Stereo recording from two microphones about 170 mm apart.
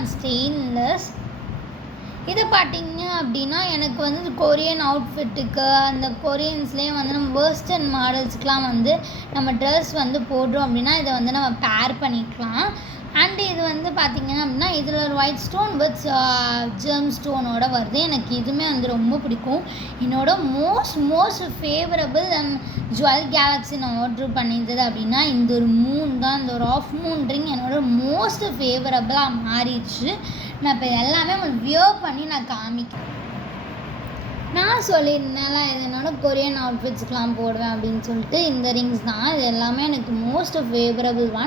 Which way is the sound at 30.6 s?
25° right (ahead or behind).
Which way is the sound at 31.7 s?
15° right (ahead or behind).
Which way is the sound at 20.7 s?
25° right (ahead or behind).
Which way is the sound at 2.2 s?
30° right (ahead or behind).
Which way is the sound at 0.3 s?
30° right (ahead or behind).